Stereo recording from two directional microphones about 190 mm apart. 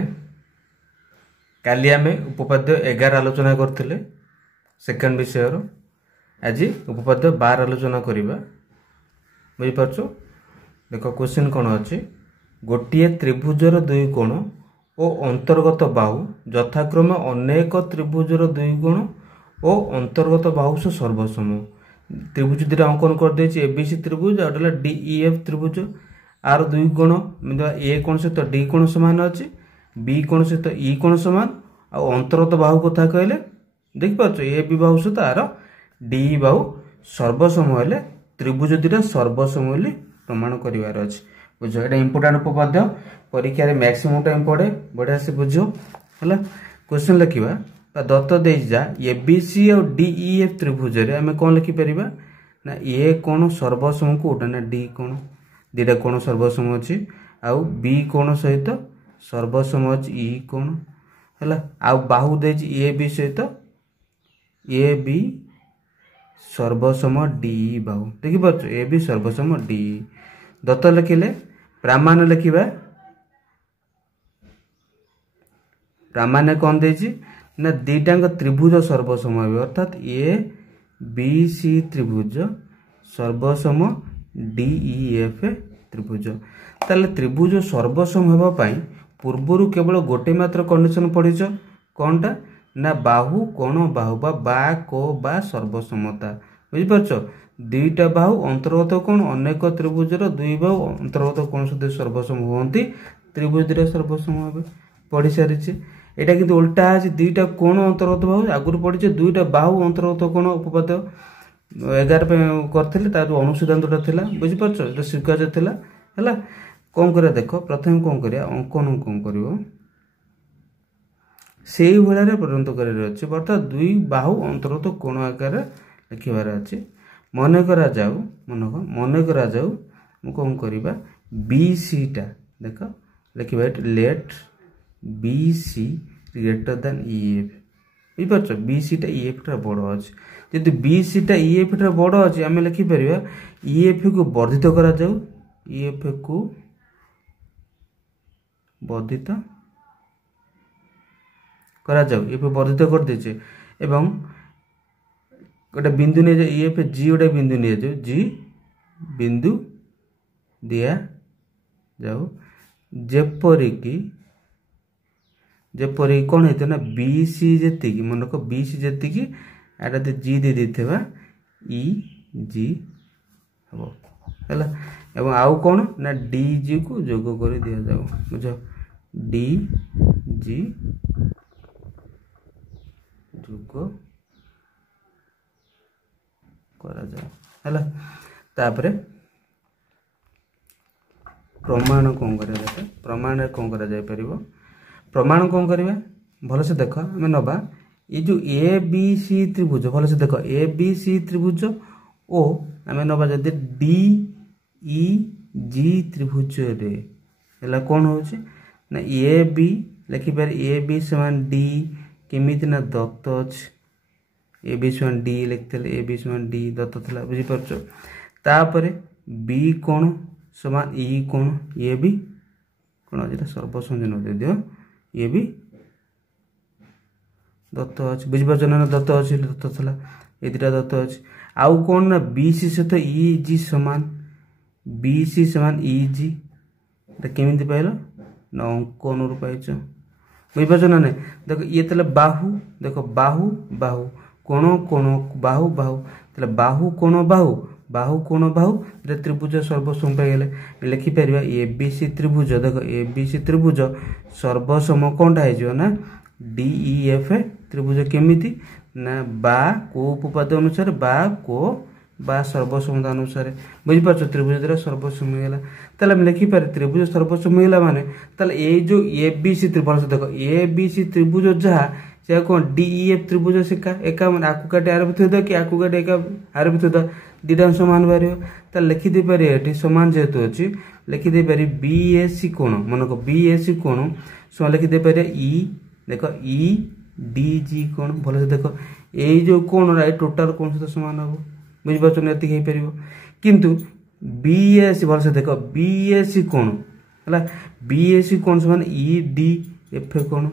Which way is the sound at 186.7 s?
10° right (ahead or behind).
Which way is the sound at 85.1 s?
15° right (ahead or behind).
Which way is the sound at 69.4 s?
10° right (ahead or behind).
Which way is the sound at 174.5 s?
10° right (ahead or behind).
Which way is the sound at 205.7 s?
15° right (ahead or behind).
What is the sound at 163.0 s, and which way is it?
Speech, 15° right (ahead or behind).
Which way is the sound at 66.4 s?
15° right (ahead or behind).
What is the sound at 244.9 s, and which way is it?
Speech, centre (ahead or behind).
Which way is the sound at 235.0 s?
15° right (ahead or behind).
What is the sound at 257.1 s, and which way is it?
A man's voice, 15° right (ahead or behind).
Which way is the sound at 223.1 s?
15° right (ahead or behind).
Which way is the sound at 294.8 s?
15° right (ahead or behind).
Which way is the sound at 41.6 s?
5° right (ahead or behind).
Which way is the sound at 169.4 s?
15° right (ahead or behind).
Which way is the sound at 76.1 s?
15° right (ahead or behind).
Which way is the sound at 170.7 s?
10° right (ahead or behind).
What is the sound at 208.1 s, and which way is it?
Speech, 15° right (ahead or behind).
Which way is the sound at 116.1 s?
15° right (ahead or behind).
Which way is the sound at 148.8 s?
15° right (ahead or behind).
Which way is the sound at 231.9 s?
15° right (ahead or behind).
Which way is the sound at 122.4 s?
5° right (ahead or behind).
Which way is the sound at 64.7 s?
15° right (ahead or behind).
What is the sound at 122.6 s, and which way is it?
Speech, 15° right (ahead or behind).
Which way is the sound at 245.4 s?
15° right (ahead or behind).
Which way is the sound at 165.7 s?
15° right (ahead or behind).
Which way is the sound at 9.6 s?
15° right (ahead or behind).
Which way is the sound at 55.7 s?
15° right (ahead or behind).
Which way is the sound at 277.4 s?
15° right (ahead or behind).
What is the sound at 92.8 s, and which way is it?
Speech, 10° right (ahead or behind).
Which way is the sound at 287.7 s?
10° right (ahead or behind).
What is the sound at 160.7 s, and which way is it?
Speech, 15° right (ahead or behind).